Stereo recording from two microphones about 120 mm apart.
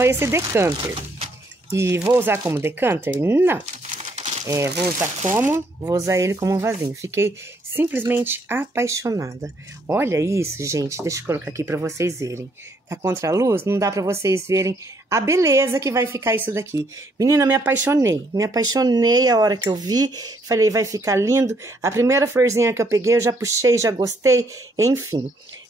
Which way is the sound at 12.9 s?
25° right (ahead or behind).